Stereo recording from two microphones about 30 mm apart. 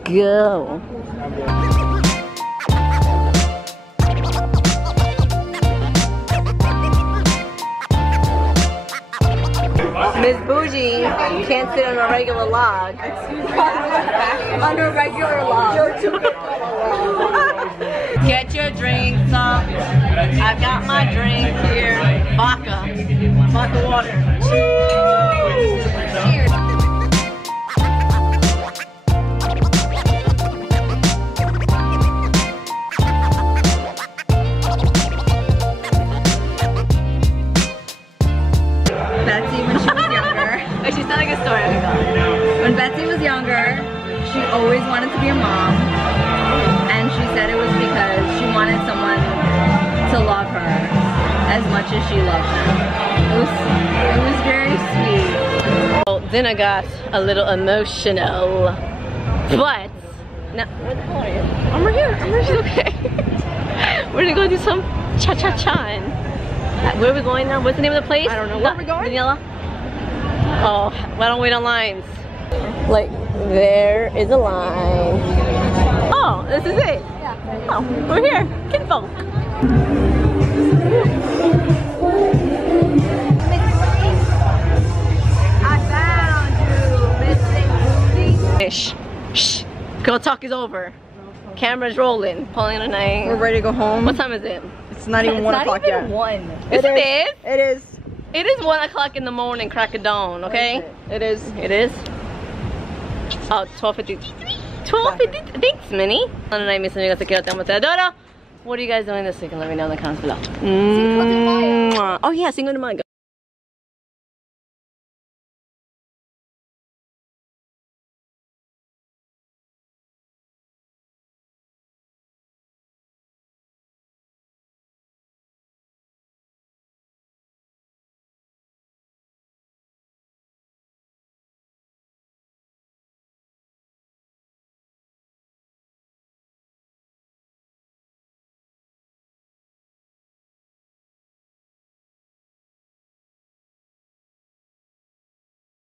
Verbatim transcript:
Go. Miss Bougie can't sit on a regular log. On a regular log. Get your drinks up. I've got my drink here. Vodka. Vodka water. Cheers. Cheers. Betsy, when she was younger, wait, she's telling a story. When Betsy was younger, she always wanted to be a mom, and she said it was because she wanted someone to love her as much as she loved them. It was, it was very sweet. Well, then I got a little emotional, but now, where the hell are you? I'm right here. I'm right here. Okay. We're gonna go do some cha-cha-cha. Where are we going now? What's the name of the place? I don't know. Where are we going? Daniela? Oh, I don't wait on lines. Like, there is a line. Oh, this is it. Yeah. Oh, we're here. Kinfolk. I found you, Miss Shh. Shh. Girl talk is over. Camera's rolling. Calling it a night. We're ready to go home. What time is it? It's not even it's one o'clock yet. One. Yes, it, it is. is. It is. It is one o'clock in the morning, crack of dawn. Okay. It is. It is. Oh, twelve fifty. twelve fifty. Thanks, Minnie. What are you guys doing this week? Let me know in the comments below. Mm. Oh yeah, Cinco de Mayo.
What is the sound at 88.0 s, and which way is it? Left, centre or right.
Music, centre.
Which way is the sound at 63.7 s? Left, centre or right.
Centre.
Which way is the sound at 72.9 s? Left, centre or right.
Left.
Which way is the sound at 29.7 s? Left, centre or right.
Centre.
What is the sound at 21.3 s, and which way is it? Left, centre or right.
Music, left.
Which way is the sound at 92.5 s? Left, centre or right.
Right.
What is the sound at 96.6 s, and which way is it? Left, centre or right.
Speech, centre.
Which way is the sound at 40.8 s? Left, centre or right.
Left.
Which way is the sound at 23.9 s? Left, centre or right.
Left.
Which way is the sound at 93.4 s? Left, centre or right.
Left.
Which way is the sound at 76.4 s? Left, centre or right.
Centre.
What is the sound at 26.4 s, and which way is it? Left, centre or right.
Music, centre.